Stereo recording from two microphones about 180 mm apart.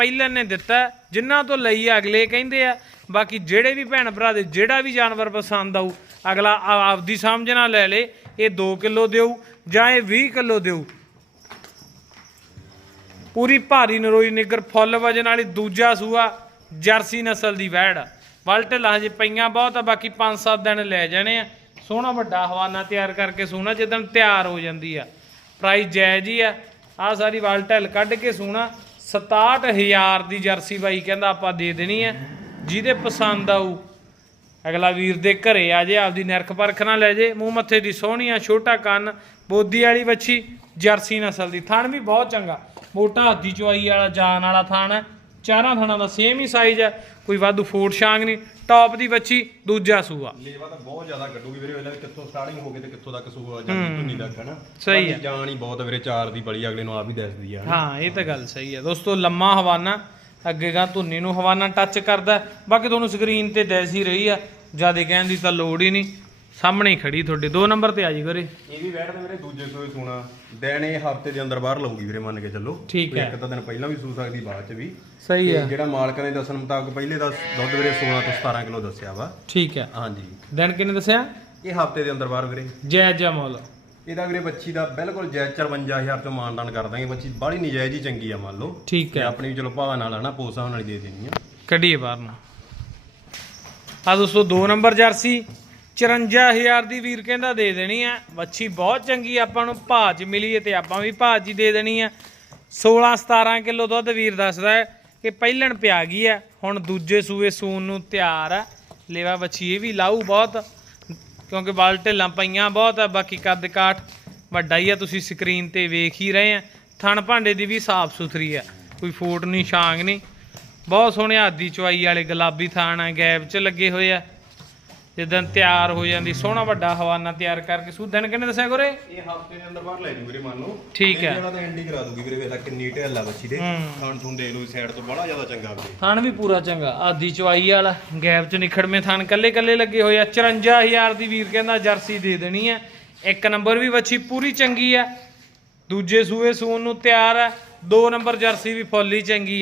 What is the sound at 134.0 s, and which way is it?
Speech, 55° left (ahead or behind).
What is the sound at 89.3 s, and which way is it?
Speech, centre (ahead or behind).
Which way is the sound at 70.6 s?
Centre (ahead or behind).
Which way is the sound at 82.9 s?
30° right (ahead or behind).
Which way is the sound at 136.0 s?
20° right (ahead or behind).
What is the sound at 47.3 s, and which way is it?
Speech, centre (ahead or behind).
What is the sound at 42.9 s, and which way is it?
A man's voice, 35° right (ahead or behind).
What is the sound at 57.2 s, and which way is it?
A man's voice, 25° right (ahead or behind).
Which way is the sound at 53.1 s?
5° right (ahead or behind).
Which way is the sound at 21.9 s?
Centre (ahead or behind).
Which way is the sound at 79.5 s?
30° right (ahead or behind).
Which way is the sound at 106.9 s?
10° left (ahead or behind).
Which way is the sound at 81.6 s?
5° left (ahead or behind).